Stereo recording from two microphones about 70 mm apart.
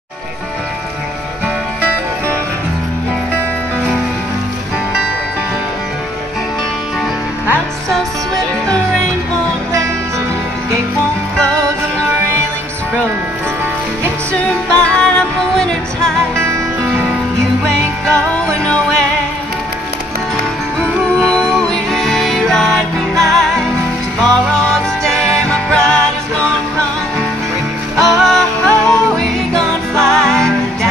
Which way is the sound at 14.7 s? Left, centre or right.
Centre.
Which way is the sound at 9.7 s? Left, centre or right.
Right.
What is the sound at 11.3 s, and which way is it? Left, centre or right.
Music, centre.